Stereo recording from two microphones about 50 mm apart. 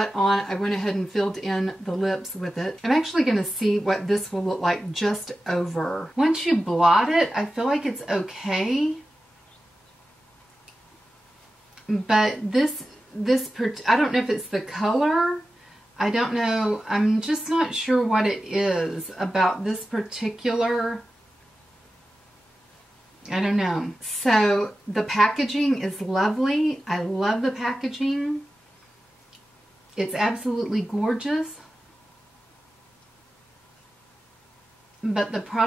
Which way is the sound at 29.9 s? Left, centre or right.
Centre.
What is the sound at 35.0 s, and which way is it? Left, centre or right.
Speech, centre.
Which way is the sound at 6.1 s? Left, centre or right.
Centre.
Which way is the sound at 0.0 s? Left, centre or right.
Centre.